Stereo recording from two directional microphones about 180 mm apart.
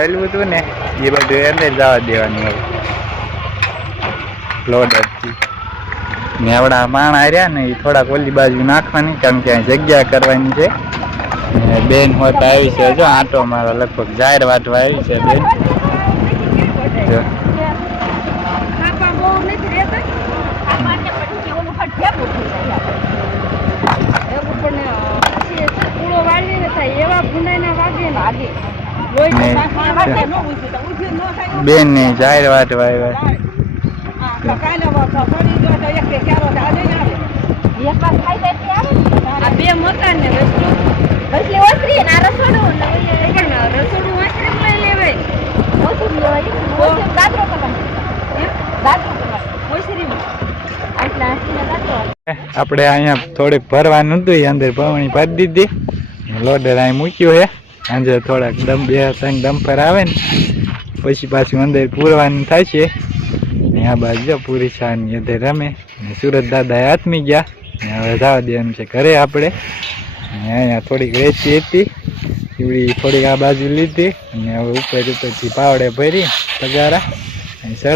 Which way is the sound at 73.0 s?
20° left (ahead or behind).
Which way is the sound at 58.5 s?
10° left (ahead or behind).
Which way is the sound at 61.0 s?
10° left (ahead or behind).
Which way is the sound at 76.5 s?
10° left (ahead or behind).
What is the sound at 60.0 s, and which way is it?
Speech, 55° left (ahead or behind).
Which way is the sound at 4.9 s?
70° left (ahead or behind).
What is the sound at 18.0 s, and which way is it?
Vehicle, 25° right (ahead or behind).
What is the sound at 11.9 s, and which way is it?
Speech, 30° left (ahead or behind).